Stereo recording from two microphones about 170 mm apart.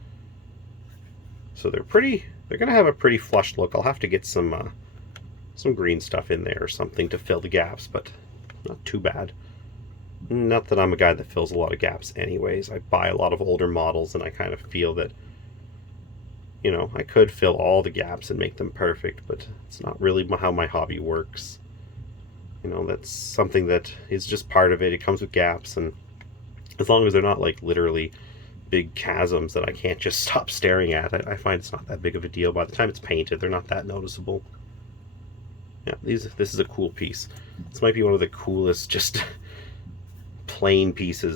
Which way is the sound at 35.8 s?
55° left (ahead or behind).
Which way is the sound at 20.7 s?
60° left (ahead or behind).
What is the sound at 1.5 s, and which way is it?
Speech, 60° left (ahead or behind).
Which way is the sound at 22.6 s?
60° left (ahead or behind).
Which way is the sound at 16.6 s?
60° left (ahead or behind).